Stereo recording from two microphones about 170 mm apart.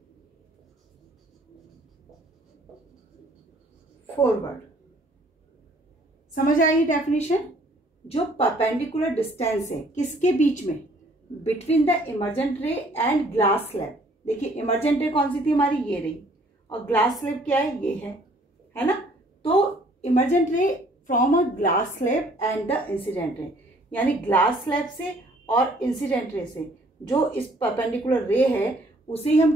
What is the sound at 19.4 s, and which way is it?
A woman's voice, 35° left (ahead or behind).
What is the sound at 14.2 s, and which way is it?
Speech, 40° left (ahead or behind).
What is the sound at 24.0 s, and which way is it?
Speech, 10° left (ahead or behind).